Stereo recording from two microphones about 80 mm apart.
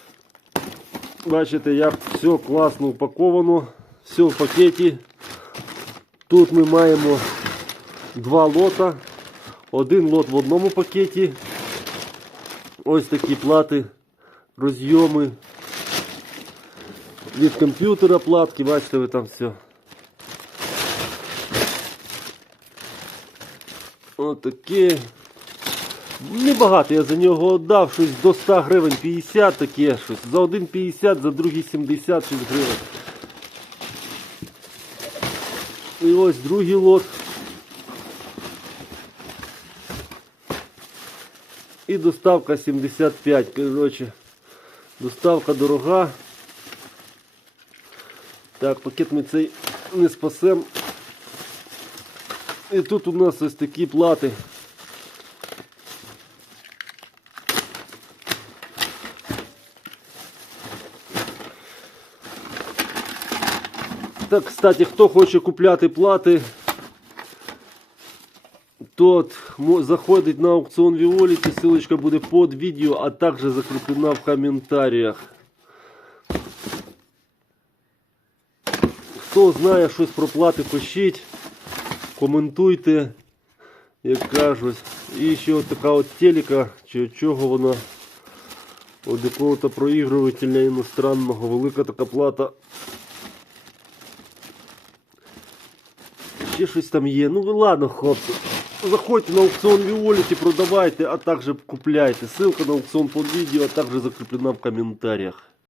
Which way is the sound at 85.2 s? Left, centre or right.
Centre.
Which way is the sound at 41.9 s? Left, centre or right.
Centre.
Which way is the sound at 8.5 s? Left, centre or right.
Centre.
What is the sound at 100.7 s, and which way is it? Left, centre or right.
Speech, centre.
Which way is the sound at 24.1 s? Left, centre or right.
Centre.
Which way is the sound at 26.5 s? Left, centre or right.
Centre.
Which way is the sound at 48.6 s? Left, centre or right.
Centre.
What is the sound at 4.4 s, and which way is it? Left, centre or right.
Speech, centre.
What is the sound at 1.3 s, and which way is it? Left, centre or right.
Speech, centre.